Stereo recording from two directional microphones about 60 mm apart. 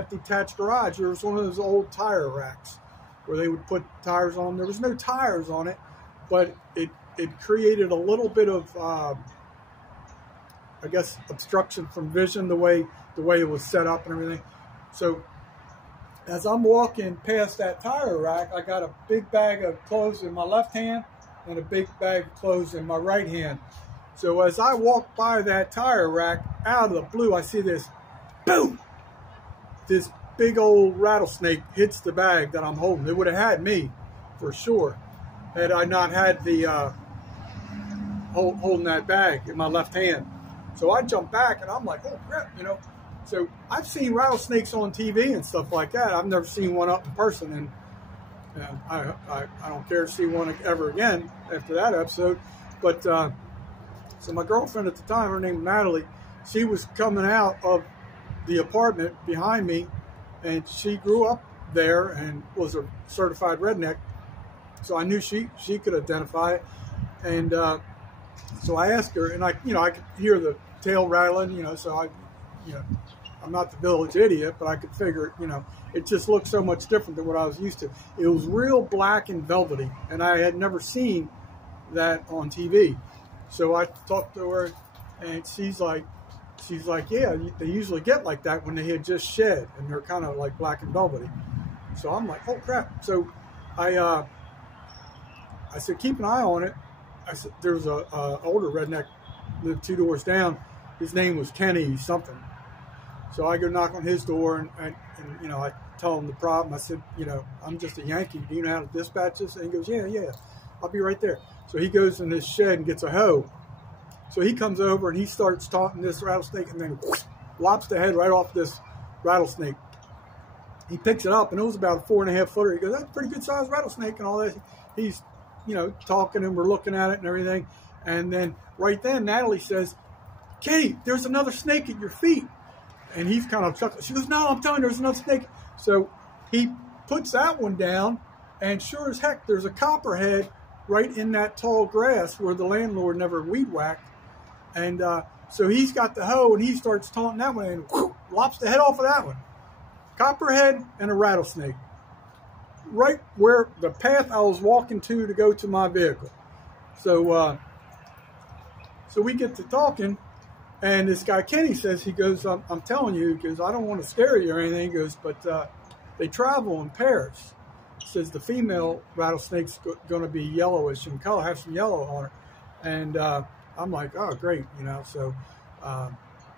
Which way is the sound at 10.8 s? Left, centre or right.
Right.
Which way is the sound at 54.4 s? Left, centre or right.
Right.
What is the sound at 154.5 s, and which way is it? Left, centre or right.
Speech, right.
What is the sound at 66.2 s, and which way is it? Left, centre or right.
Speech, right.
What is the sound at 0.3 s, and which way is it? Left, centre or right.
A man's voice, right.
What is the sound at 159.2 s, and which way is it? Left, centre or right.
Speech, right.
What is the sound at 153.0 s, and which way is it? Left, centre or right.
Speech, right.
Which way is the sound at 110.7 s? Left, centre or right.
Right.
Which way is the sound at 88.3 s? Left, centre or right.
Right.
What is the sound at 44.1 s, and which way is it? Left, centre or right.
Speech, right.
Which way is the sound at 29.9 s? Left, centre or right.
Right.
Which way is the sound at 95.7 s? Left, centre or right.
Right.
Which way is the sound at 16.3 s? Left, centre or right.
Right.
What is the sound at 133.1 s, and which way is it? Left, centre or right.
Speech, right.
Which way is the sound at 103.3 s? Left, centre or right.
Right.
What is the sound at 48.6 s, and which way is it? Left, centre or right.
Speech, right.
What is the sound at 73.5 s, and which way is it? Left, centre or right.
Speech, right.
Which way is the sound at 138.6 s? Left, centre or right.
Right.